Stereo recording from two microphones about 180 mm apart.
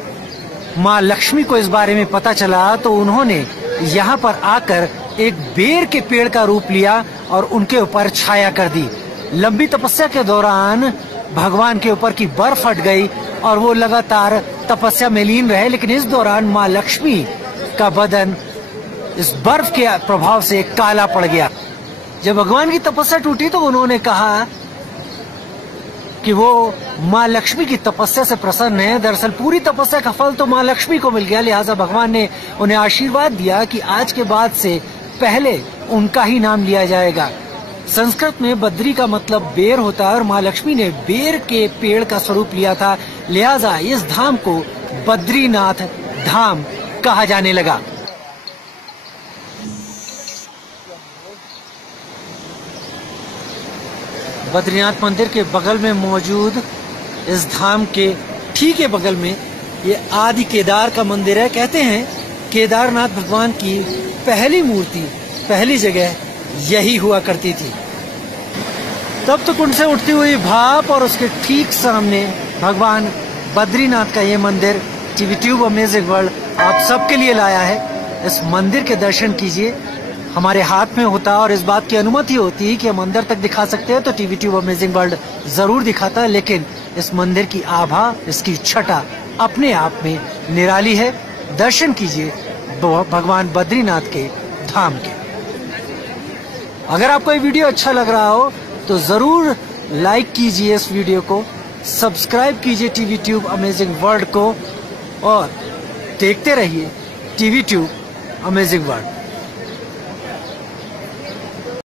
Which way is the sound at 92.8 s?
15° left (ahead or behind).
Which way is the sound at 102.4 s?
5° left (ahead or behind).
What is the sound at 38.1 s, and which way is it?
Speech, centre (ahead or behind).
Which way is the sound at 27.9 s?
20° left (ahead or behind).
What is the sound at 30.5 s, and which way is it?
Speech, centre (ahead or behind).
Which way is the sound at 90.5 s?
Centre (ahead or behind).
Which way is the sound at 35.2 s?
5° left (ahead or behind).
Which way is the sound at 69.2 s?
Centre (ahead or behind).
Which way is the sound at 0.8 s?
5° left (ahead or behind).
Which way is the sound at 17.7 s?
10° left (ahead or behind).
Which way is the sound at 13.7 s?
5° left (ahead or behind).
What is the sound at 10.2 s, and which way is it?
Speech, 20° left (ahead or behind).